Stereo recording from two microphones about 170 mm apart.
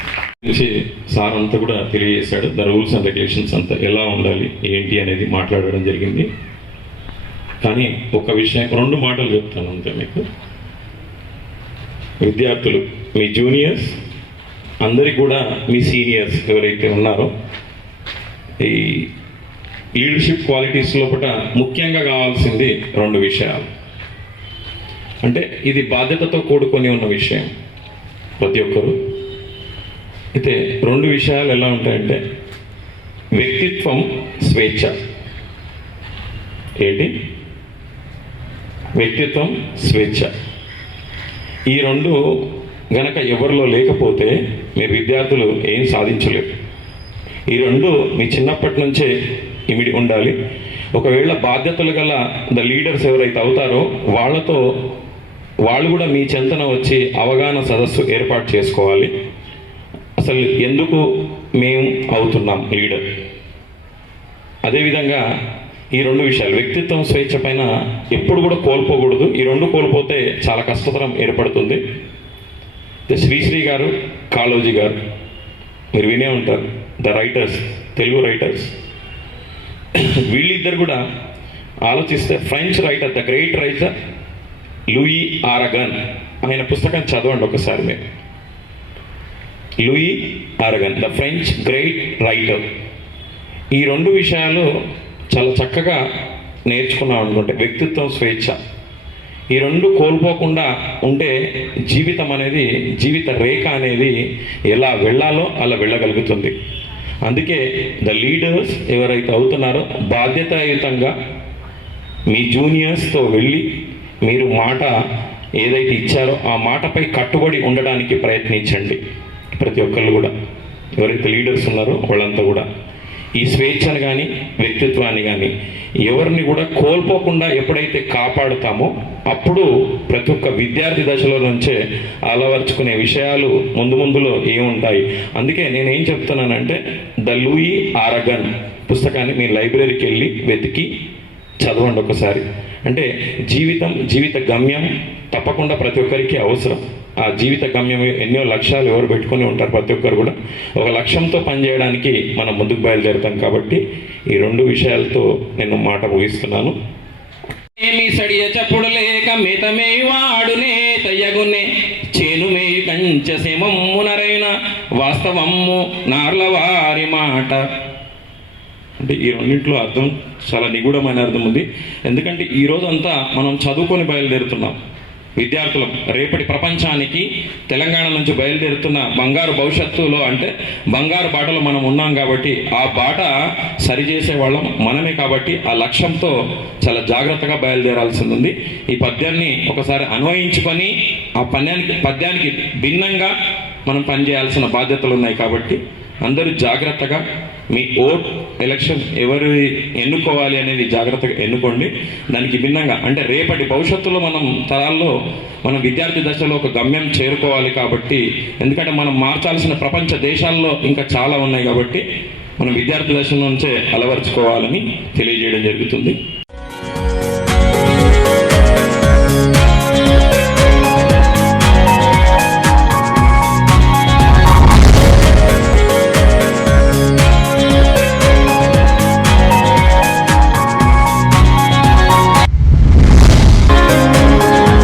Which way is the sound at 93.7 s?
50° left (ahead or behind).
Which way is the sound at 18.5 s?
50° left (ahead or behind).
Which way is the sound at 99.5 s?
45° left (ahead or behind).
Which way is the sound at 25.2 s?
45° left (ahead or behind).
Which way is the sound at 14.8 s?
50° left (ahead or behind).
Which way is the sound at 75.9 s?
50° left (ahead or behind).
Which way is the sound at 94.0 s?
50° left (ahead or behind).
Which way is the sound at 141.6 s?
45° left (ahead or behind).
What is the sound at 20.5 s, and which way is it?
A man's voice, 50° left (ahead or behind).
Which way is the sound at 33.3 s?
50° left (ahead or behind).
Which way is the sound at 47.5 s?
50° left (ahead or behind).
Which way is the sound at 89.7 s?
50° left (ahead or behind).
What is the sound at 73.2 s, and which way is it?
A man's voice, 50° left (ahead or behind).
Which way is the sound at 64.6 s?
50° left (ahead or behind).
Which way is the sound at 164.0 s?
45° left (ahead or behind).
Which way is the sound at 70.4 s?
50° left (ahead or behind).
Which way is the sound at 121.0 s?
55° left (ahead or behind).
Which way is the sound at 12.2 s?
50° left (ahead or behind).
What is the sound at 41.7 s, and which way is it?
Speech, 45° left (ahead or behind).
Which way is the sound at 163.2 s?
70° left (ahead or behind).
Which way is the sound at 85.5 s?
50° left (ahead or behind).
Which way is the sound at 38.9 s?
50° left (ahead or behind).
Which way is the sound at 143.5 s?
50° left (ahead or behind).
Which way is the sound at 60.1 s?
50° left (ahead or behind).